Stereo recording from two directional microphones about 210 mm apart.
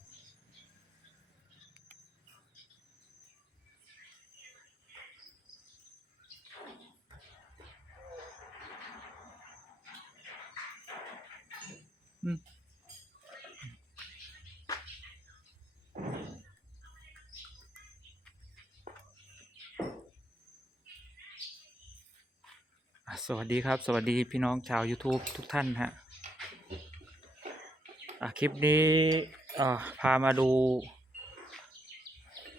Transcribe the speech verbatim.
Hmm.สวัสดีครับสวัสดีพี่น้องชาว YouTube ทุกท่านฮะคลิปนี้พามาดู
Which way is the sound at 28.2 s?
5° right (ahead or behind).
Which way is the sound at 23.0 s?
Centre (ahead or behind).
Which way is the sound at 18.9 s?
40° right (ahead or behind).